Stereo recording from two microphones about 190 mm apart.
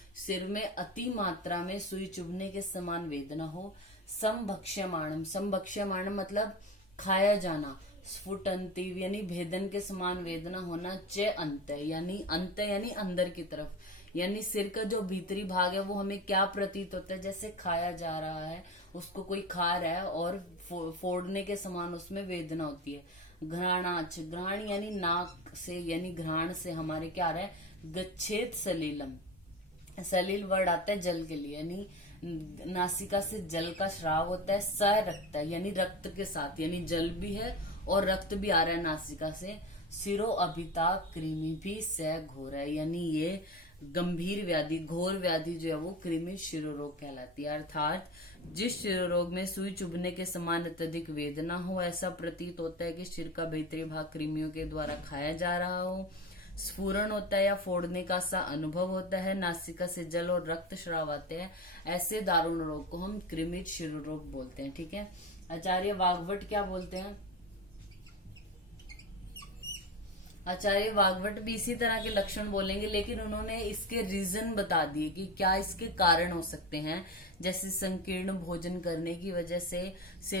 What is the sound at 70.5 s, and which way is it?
Speech, 45° left (ahead or behind).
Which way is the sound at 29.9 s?
40° left (ahead or behind).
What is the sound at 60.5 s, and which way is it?
Speech, 50° left (ahead or behind).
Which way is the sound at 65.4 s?
35° left (ahead or behind).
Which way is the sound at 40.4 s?
35° left (ahead or behind).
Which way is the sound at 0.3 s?
45° left (ahead or behind).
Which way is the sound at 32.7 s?
40° left (ahead or behind).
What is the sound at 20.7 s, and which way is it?
A woman's voice, 40° left (ahead or behind).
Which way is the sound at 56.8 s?
50° left (ahead or behind).